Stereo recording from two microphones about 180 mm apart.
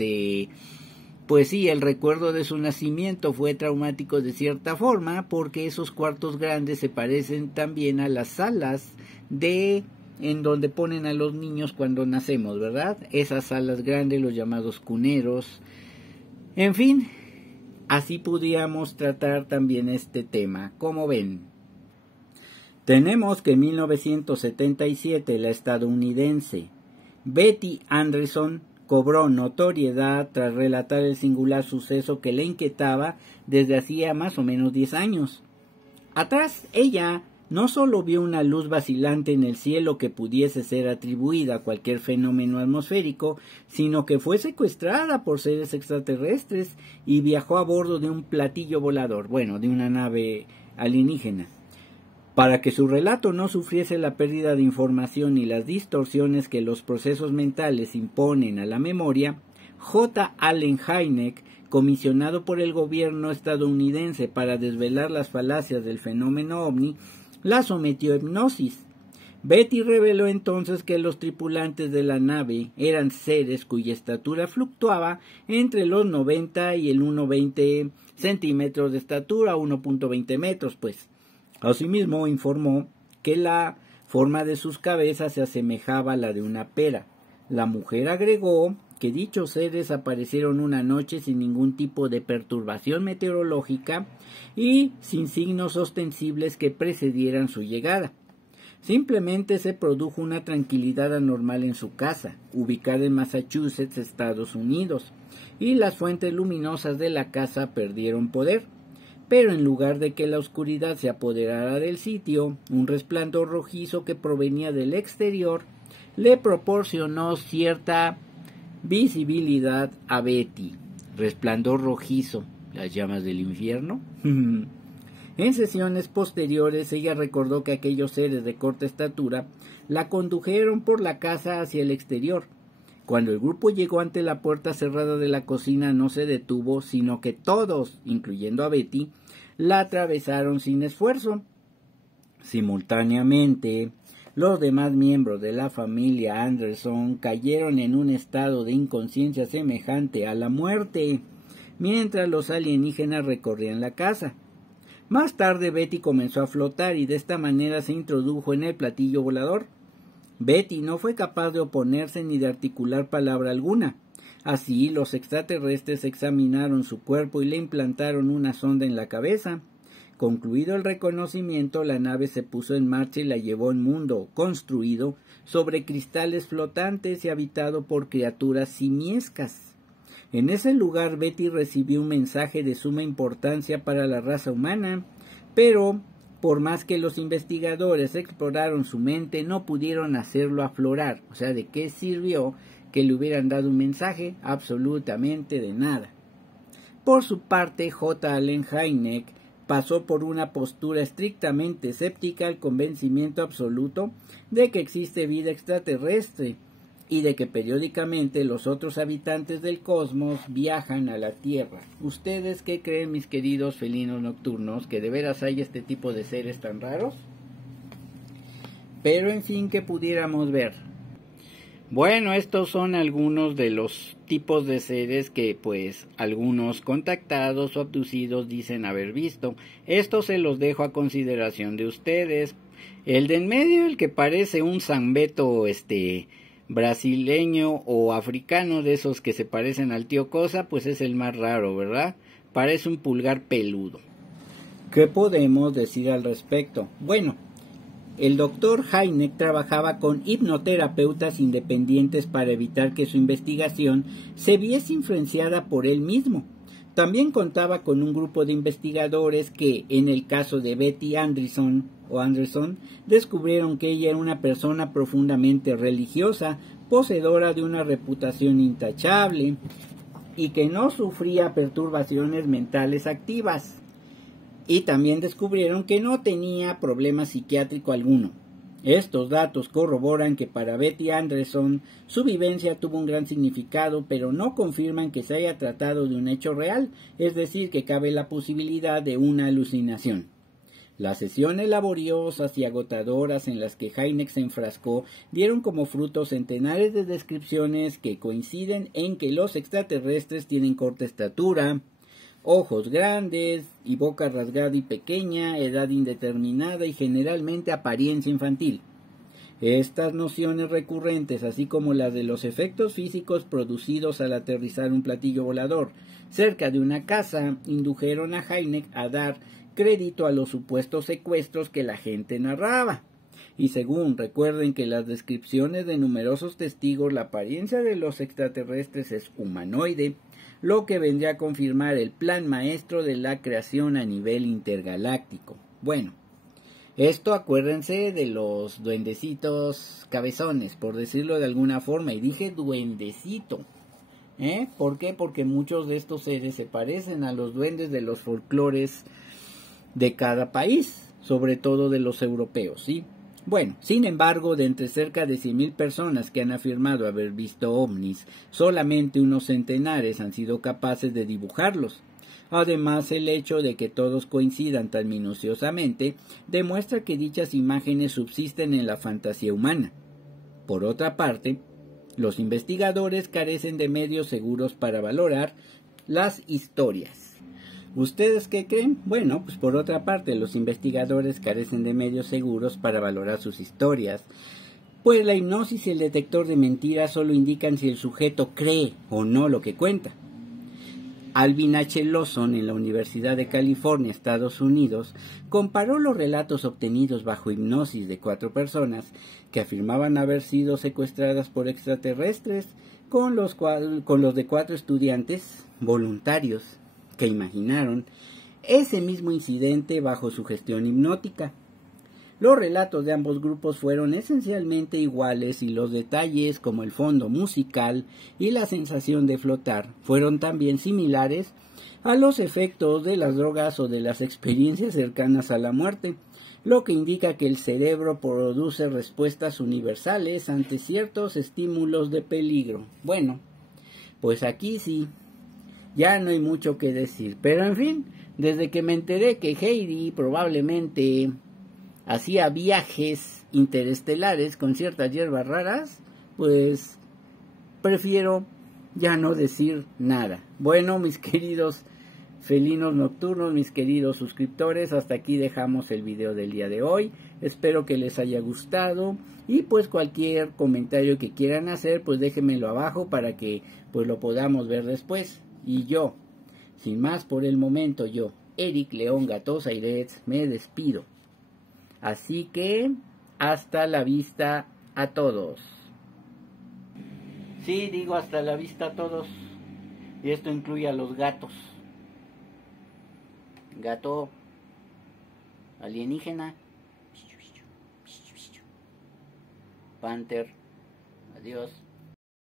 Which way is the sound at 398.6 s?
20° right (ahead or behind).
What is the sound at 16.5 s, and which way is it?
Speech, centre (ahead or behind).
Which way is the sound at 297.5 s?
25° right (ahead or behind).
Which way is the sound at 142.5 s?
10° right (ahead or behind).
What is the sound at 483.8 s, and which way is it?
Speech, 5° right (ahead or behind).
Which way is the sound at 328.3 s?
10° right (ahead or behind).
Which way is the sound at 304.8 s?
25° right (ahead or behind).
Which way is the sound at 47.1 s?
15° right (ahead or behind).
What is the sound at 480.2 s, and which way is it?
Speech, 5° right (ahead or behind).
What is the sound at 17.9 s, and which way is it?
Speech, 15° right (ahead or behind).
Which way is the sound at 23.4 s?
20° right (ahead or behind).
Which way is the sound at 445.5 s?
15° right (ahead or behind).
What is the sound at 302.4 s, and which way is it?
Speech, 30° right (ahead or behind).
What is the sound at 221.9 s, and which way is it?
Speech, centre (ahead or behind).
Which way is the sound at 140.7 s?
15° right (ahead or behind).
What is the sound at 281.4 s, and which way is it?
Speech, 25° right (ahead or behind).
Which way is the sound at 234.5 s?
Centre (ahead or behind).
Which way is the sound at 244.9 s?
20° right (ahead or behind).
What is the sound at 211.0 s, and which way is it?
Speech, 25° right (ahead or behind).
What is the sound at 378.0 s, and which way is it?
Speech, 25° right (ahead or behind).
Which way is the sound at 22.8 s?
15° right (ahead or behind).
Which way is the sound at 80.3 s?
20° right (ahead or behind).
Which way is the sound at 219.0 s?
25° right (ahead or behind).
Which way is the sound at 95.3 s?
20° right (ahead or behind).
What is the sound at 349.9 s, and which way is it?
Speech, 15° right (ahead or behind).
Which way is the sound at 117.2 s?
5° right (ahead or behind).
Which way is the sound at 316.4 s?
15° right (ahead or behind).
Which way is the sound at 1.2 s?
Centre (ahead or behind).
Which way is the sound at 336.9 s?
20° right (ahead or behind).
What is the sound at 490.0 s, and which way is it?
Speech, centre (ahead or behind).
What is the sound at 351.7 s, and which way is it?
Speech, 15° right (ahead or behind).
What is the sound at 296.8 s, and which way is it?
Speech, 10° right (ahead or behind).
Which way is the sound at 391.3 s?
20° right (ahead or behind).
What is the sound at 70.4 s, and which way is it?
Speech, 15° right (ahead or behind).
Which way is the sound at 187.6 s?
15° right (ahead or behind).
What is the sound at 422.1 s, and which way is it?
Speech, 25° right (ahead or behind).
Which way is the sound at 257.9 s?
25° right (ahead or behind).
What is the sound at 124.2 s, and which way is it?
Speech, 15° right (ahead or behind).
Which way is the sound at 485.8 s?
5° right (ahead or behind).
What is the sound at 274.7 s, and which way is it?
Speech, 25° right (ahead or behind).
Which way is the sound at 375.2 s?
25° right (ahead or behind).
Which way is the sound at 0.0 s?
Centre (ahead or behind).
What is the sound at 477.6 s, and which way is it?
Speech, 5° right (ahead or behind).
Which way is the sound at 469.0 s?
20° right (ahead or behind).